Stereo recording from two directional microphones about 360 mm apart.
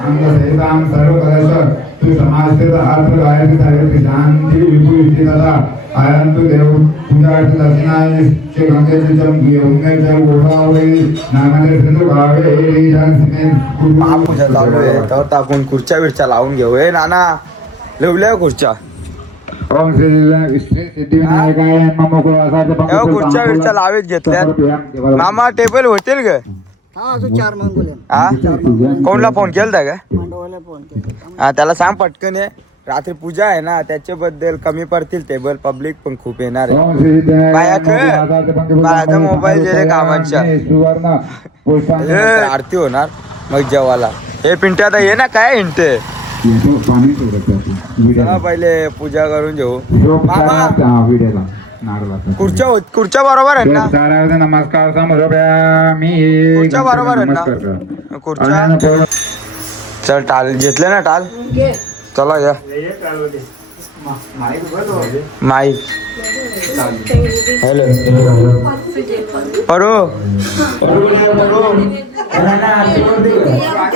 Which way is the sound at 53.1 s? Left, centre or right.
Centre.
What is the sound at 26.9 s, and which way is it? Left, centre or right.
A man's voice, right.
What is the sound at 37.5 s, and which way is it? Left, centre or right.
A man's voice, centre.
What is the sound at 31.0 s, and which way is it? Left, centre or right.
Speech, centre.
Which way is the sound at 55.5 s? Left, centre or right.
Right.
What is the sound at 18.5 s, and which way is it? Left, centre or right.
A man's voice, right.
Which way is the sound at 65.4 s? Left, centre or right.
Centre.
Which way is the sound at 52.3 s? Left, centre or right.
Centre.